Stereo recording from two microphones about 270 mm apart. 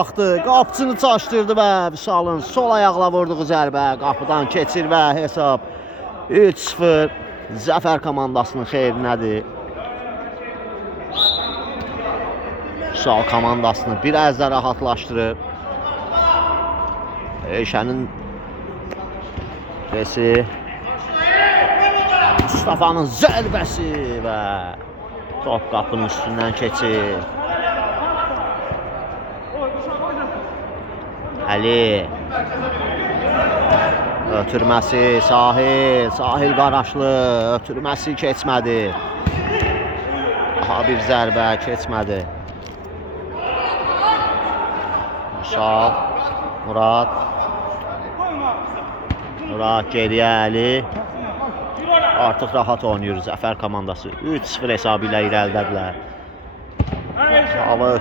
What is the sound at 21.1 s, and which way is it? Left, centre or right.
Basketball bounce, left.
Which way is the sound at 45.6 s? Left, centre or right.
Centre.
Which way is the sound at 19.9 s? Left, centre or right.
Centre.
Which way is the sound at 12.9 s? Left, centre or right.
Centre.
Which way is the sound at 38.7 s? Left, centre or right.
Centre.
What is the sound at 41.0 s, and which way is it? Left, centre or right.
A man's voice, centre.